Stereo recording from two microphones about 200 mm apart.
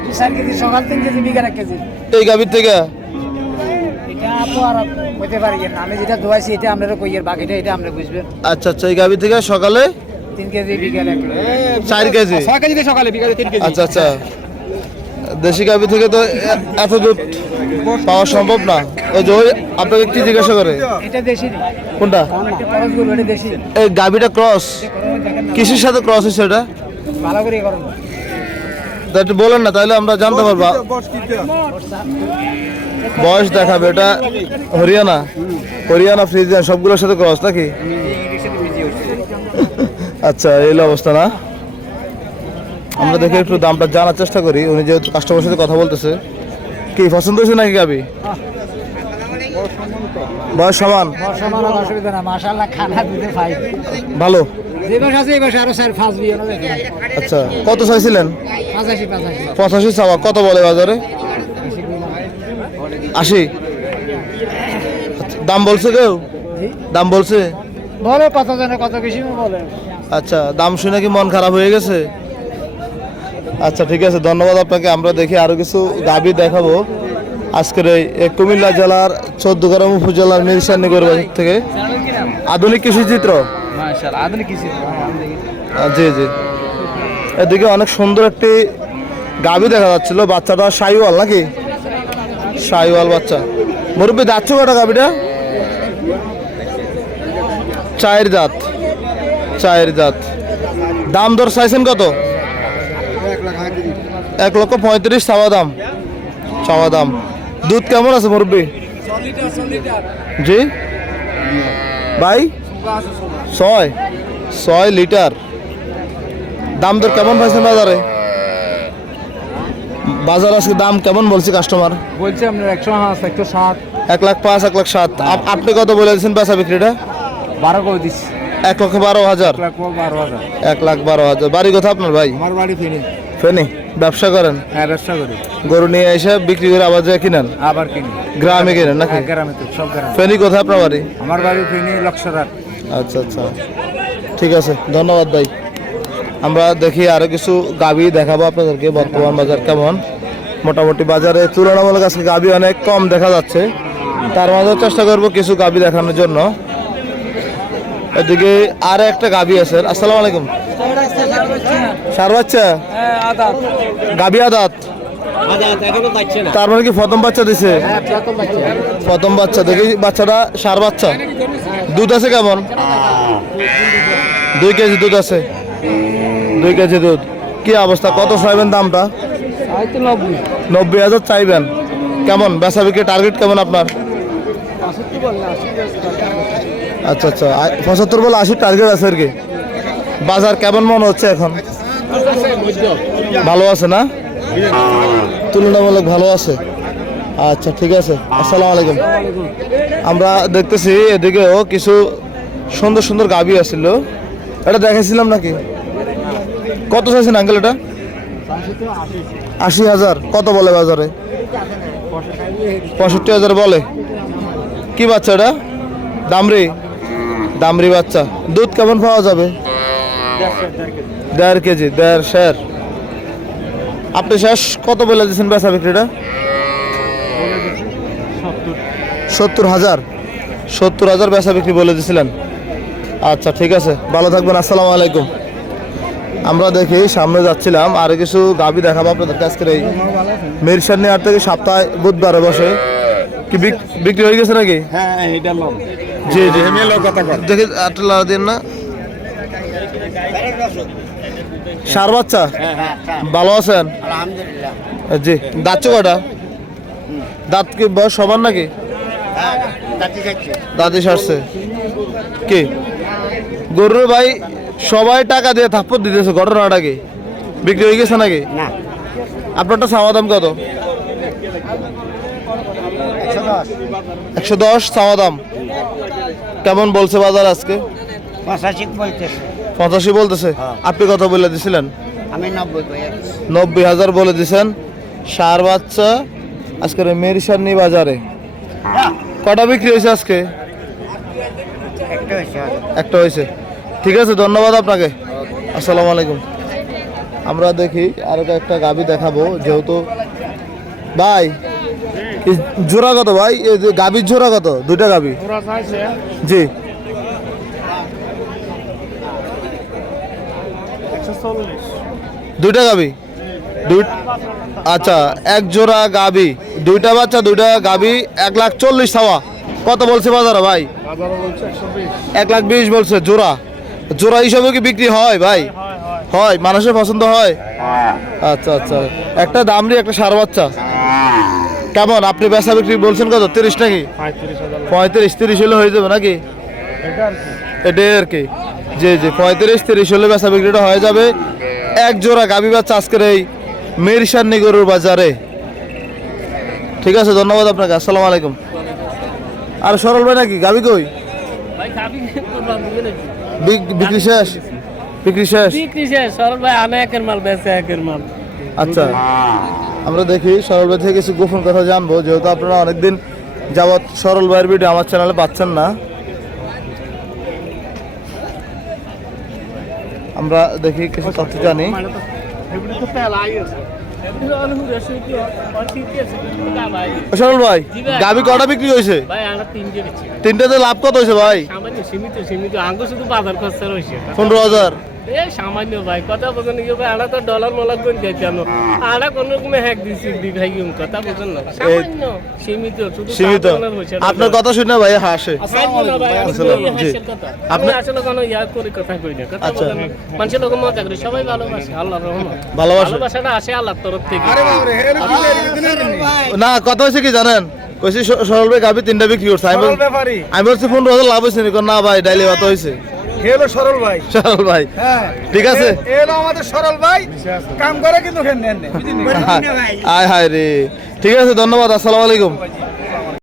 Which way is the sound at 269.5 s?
5° right (ahead or behind).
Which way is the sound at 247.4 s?
Centre (ahead or behind).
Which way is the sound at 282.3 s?
Centre (ahead or behind).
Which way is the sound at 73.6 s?
Centre (ahead or behind).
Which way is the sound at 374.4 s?
20° left (ahead or behind).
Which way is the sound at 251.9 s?
10° left (ahead or behind).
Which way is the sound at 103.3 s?
Centre (ahead or behind).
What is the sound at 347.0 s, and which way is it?
A man's voice, centre (ahead or behind).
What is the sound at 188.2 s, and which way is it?
A man's voice, 15° left (ahead or behind).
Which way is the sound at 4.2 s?
30° right (ahead or behind).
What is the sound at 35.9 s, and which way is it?
Speech, 10° left (ahead or behind).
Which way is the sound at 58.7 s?
55° right (ahead or behind).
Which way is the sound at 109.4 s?
40° right (ahead or behind).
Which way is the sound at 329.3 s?
10° right (ahead or behind).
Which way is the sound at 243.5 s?
10° left (ahead or behind).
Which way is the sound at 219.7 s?
40° right (ahead or behind).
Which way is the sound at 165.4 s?
35° left (ahead or behind).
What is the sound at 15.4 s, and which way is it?
A man's voice, centre (ahead or behind).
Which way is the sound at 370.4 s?
10° right (ahead or behind).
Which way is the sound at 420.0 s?
Centre (ahead or behind).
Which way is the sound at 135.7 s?
10° left (ahead or behind).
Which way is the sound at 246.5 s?
65° right (ahead or behind).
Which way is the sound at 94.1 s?
5° left (ahead or behind).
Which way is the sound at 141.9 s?
10° right (ahead or behind).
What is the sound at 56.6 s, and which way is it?
Speech, 55° right (ahead or behind).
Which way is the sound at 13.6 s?
Centre (ahead or behind).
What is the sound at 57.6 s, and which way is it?
Speech, 20° left (ahead or behind).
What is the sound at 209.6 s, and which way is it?
A man's voice, 15° left (ahead or behind).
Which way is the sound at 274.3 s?
Centre (ahead or behind).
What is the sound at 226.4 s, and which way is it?
Livestock, 45° right (ahead or behind).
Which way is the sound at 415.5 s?
5° right (ahead or behind).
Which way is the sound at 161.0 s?
55° left (ahead or behind).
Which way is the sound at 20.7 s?
5° right (ahead or behind).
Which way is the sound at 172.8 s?
40° right (ahead or behind).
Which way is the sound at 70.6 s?
Centre (ahead or behind).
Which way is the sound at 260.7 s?
Centre (ahead or behind).